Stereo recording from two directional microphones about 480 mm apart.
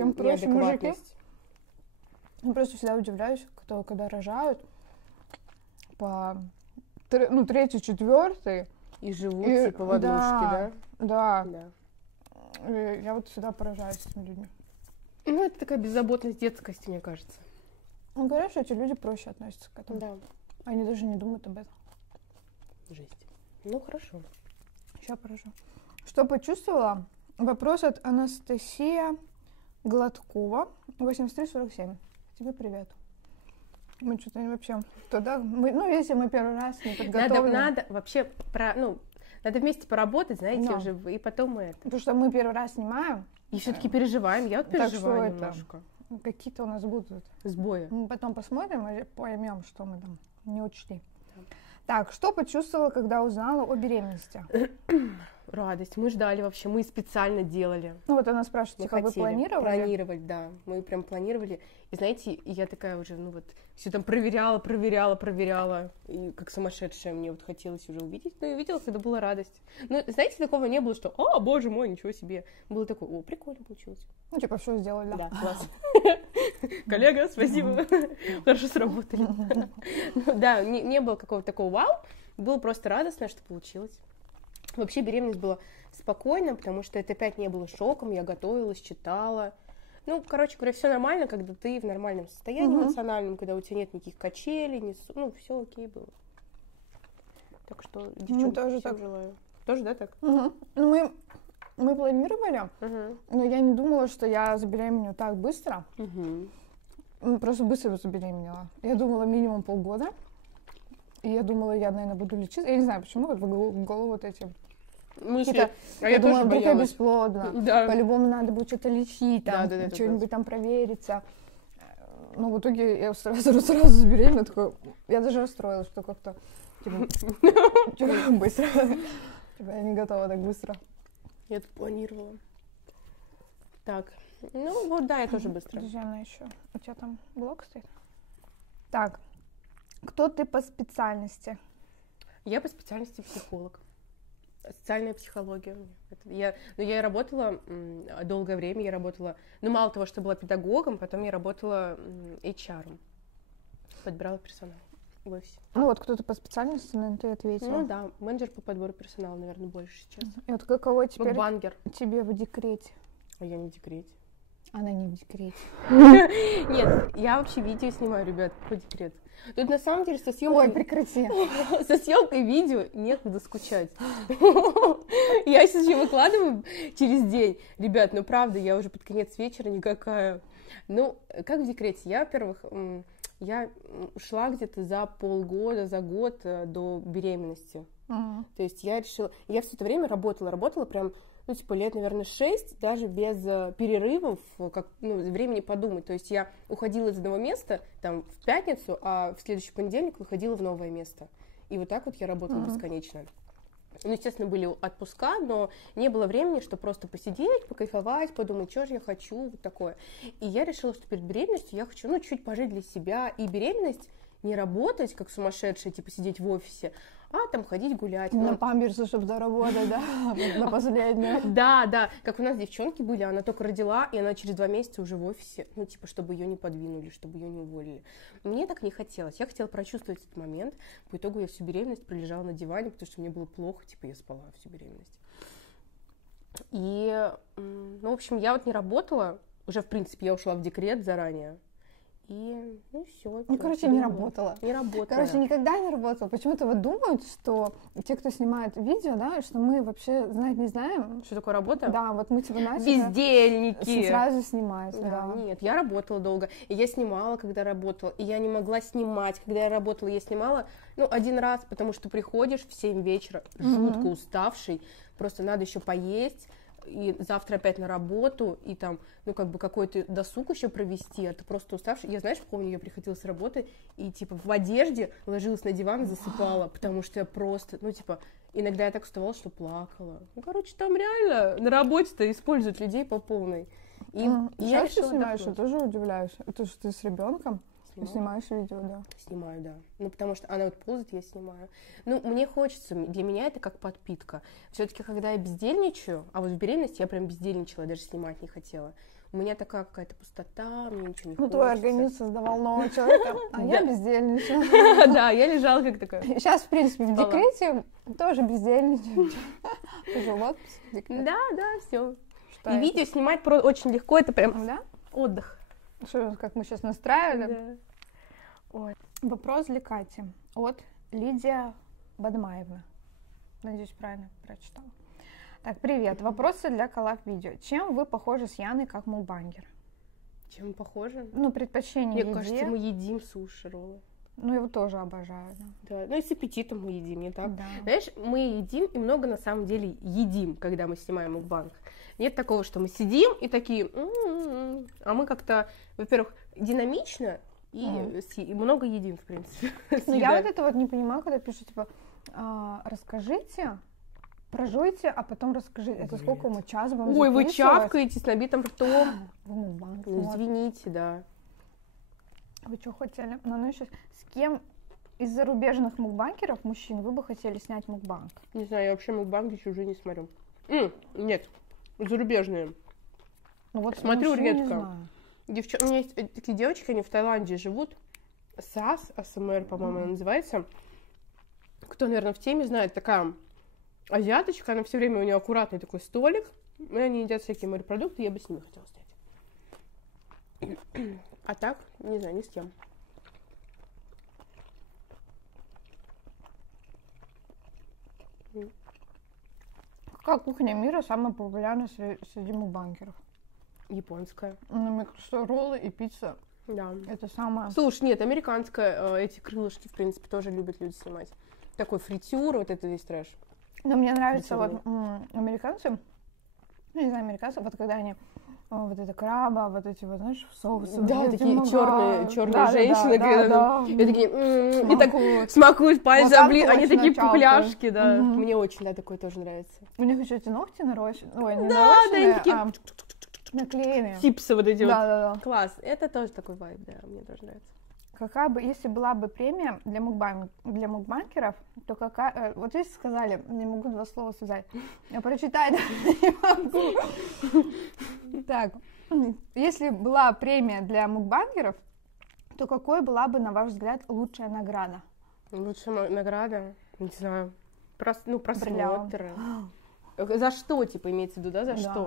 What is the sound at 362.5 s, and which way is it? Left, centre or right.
A woman's voice, right.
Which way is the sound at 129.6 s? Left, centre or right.
Right.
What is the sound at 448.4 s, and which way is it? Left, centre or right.
Speech, right.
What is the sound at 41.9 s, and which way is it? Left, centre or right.
A woman's voice, right.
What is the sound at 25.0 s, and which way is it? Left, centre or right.
A woman's voice, right.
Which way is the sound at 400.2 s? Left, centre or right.
Right.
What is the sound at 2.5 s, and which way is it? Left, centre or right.
Speech, right.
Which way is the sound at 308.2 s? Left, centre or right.
Right.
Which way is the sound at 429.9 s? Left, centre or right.
Right.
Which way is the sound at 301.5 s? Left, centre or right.
Right.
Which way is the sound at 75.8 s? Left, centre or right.
Centre.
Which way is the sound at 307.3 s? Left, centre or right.
Right.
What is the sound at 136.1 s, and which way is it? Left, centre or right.
Speech, right.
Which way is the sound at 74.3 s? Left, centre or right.
Right.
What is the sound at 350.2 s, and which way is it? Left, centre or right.
A woman's voice, right.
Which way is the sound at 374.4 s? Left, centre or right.
Centre.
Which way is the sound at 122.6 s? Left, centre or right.
Right.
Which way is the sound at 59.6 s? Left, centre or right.
Centre.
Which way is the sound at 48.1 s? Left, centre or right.
Right.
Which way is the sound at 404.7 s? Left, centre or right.
Right.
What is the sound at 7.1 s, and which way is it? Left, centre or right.
Speech, right.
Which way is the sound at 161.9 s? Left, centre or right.
Right.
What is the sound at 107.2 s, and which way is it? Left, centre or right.
A woman's voice, right.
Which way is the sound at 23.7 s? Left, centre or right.
Centre.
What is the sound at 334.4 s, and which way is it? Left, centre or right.
A woman's voice, right.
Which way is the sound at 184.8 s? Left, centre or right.
Centre.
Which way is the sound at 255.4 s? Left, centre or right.
Left.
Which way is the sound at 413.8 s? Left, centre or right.
Right.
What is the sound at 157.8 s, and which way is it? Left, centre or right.
Speech, left.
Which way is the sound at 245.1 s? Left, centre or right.
Right.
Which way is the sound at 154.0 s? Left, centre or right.
Left.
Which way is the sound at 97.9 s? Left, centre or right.
Left.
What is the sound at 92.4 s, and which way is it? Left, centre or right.
A woman's voice, centre.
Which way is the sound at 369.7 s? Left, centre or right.
Left.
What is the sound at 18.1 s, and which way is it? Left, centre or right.
Speech, right.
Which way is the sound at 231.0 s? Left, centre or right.
Left.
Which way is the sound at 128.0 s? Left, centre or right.
Right.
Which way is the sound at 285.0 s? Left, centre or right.
Right.